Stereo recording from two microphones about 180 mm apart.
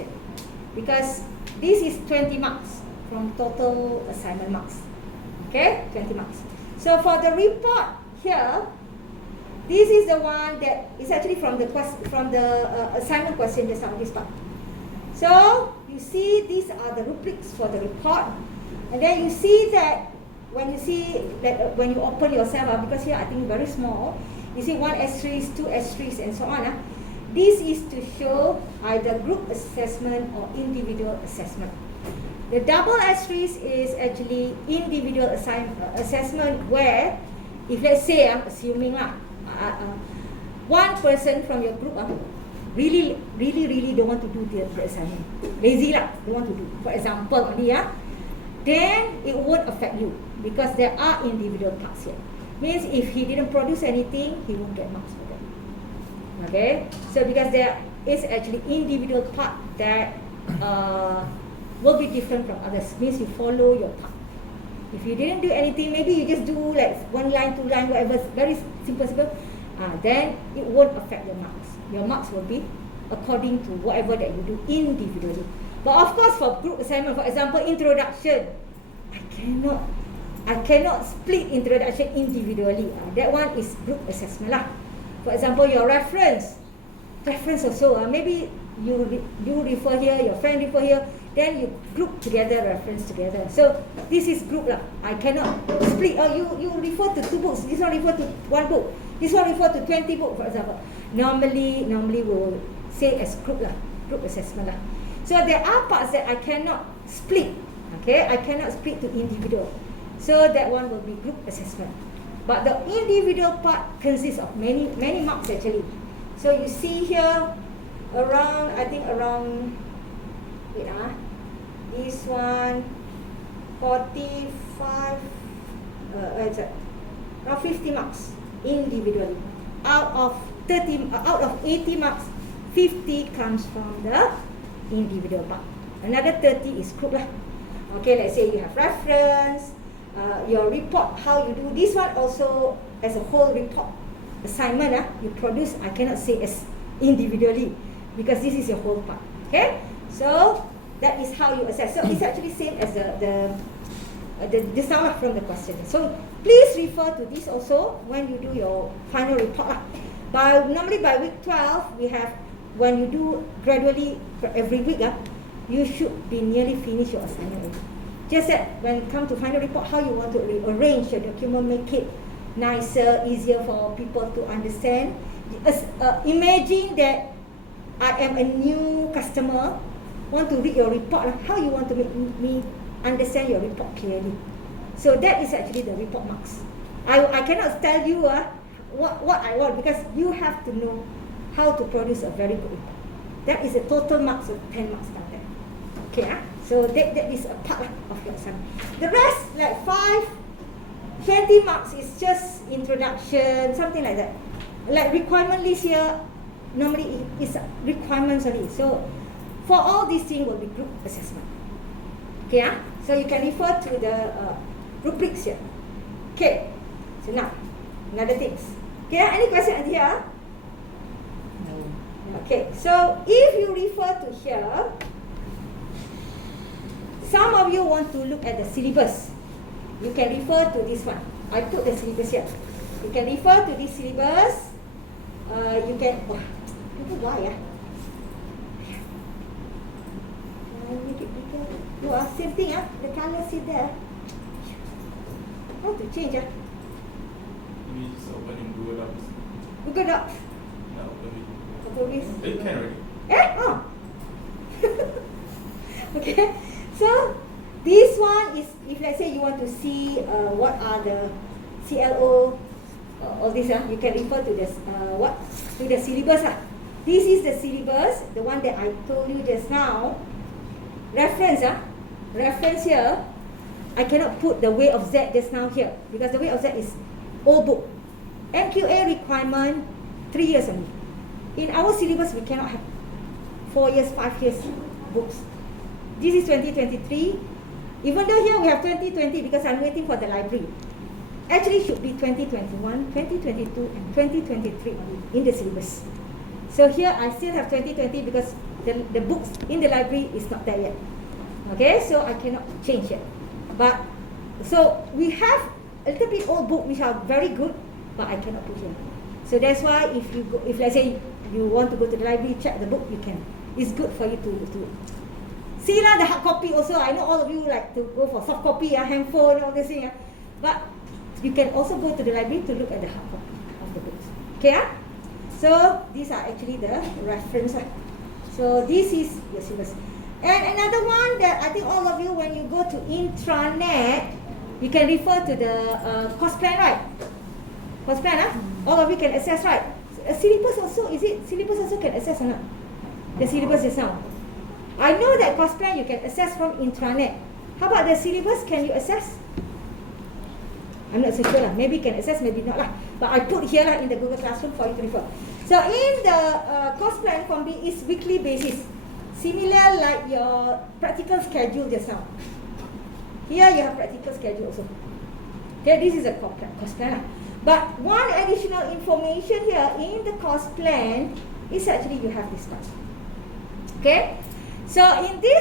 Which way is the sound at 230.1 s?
60° left (ahead or behind).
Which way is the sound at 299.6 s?
55° left (ahead or behind).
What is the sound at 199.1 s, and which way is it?
A woman's voice, 60° left (ahead or behind).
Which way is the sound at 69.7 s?
60° left (ahead or behind).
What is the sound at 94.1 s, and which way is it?
A woman's voice, 55° left (ahead or behind).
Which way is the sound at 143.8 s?
60° left (ahead or behind).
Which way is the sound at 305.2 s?
55° left (ahead or behind).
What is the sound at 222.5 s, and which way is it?
A woman's voice, 60° left (ahead or behind).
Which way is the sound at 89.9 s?
60° left (ahead or behind).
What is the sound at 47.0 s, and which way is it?
A woman's voice, 60° left (ahead or behind).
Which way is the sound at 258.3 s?
60° left (ahead or behind).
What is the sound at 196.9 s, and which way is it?
A woman's voice, 60° left (ahead or behind).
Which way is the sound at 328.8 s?
55° left (ahead or behind).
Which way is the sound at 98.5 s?
55° left (ahead or behind).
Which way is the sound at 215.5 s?
65° left (ahead or behind).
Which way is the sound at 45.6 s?
60° left (ahead or behind).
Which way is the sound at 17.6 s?
55° left (ahead or behind).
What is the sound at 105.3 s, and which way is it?
A woman's voice, 55° left (ahead or behind).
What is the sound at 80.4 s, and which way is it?
A woman's voice, 55° left (ahead or behind).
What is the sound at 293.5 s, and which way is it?
A woman's voice, 55° left (ahead or behind).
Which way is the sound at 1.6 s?
60° left (ahead or behind).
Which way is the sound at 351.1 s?
55° left (ahead or behind).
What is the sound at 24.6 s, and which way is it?
A woman's voice, 60° left (ahead or behind).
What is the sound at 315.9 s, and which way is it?
A woman's voice, 55° left (ahead or behind).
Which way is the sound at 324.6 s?
55° left (ahead or behind).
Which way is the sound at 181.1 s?
60° left (ahead or behind).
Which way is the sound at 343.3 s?
55° left (ahead or behind).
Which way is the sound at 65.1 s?
60° left (ahead or behind).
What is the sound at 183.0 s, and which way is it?
A woman's voice, 55° left (ahead or behind).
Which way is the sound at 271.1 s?
60° left (ahead or behind).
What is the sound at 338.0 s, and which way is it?
A woman's voice, 55° left (ahead or behind).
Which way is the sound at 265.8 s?
60° left (ahead or behind).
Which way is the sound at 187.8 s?
60° left (ahead or behind).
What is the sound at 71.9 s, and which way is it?
A woman's voice, 60° left (ahead or behind).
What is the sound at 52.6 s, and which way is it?
A woman's voice, 60° left (ahead or behind).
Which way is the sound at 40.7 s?
60° left (ahead or behind).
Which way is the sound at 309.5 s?
55° left (ahead or behind).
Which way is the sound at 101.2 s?
60° left (ahead or behind).